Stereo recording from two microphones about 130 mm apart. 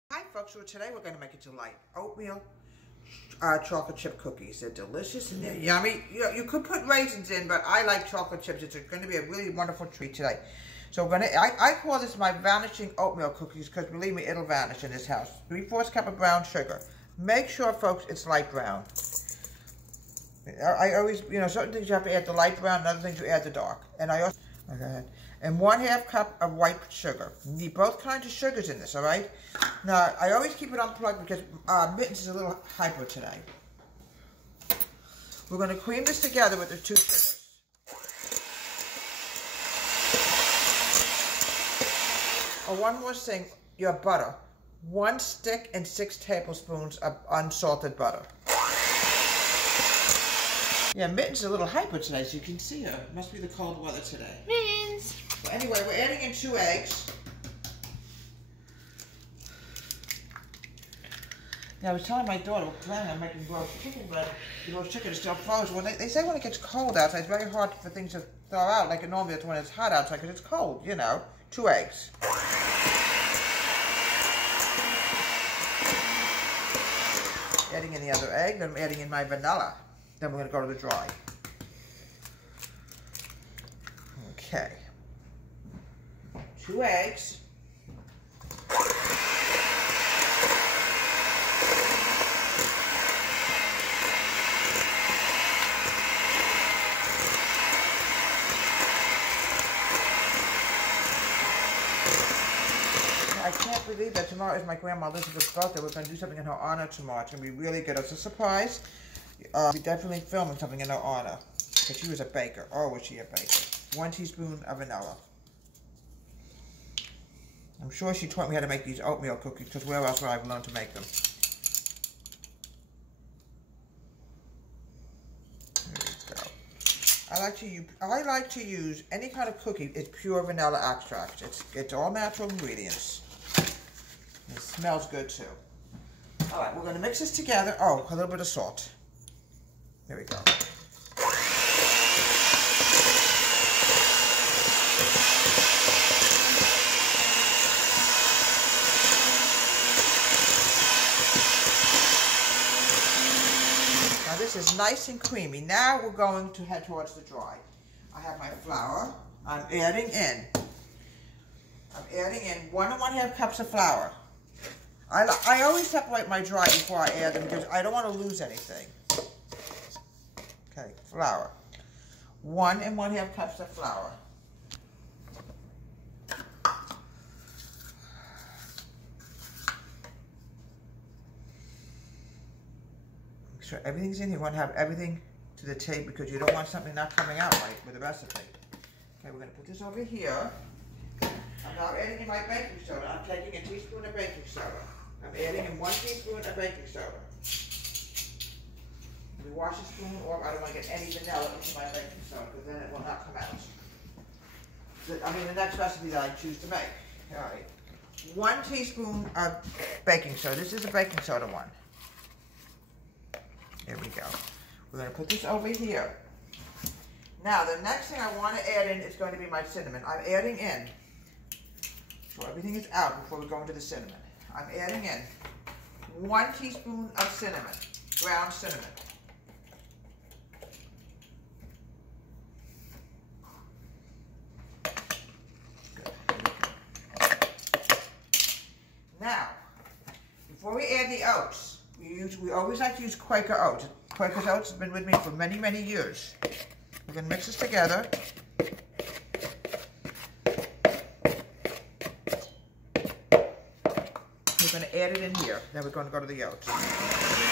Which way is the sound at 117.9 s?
10° right (ahead or behind).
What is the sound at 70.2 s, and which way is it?
Speech, 10° right (ahead or behind).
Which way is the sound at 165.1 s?
15° left (ahead or behind).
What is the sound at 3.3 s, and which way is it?
Speech, 5° left (ahead or behind).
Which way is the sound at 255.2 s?
5° right (ahead or behind).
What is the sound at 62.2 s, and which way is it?
Speech, 5° right (ahead or behind).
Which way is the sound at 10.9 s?
10° right (ahead or behind).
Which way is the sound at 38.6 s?
10° right (ahead or behind).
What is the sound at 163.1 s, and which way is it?
A woman's voice, 15° left (ahead or behind).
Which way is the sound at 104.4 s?
20° right (ahead or behind).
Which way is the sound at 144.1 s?
15° left (ahead or behind).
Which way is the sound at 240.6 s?
10° left (ahead or behind).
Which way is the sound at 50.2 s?
Centre (ahead or behind).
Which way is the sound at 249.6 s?
10° right (ahead or behind).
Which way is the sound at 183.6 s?
Centre (ahead or behind).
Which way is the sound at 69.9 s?
15° right (ahead or behind).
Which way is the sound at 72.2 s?
20° right (ahead or behind).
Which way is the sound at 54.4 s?
5° left (ahead or behind).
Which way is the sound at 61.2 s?
5° left (ahead or behind).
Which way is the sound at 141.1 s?
5° right (ahead or behind).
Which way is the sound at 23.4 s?
Centre (ahead or behind).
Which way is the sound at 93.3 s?
5° right (ahead or behind).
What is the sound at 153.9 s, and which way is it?
Sewing machine, 10° right (ahead or behind).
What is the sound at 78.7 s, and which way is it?
Speech, centre (ahead or behind).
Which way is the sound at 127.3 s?
5° left (ahead or behind).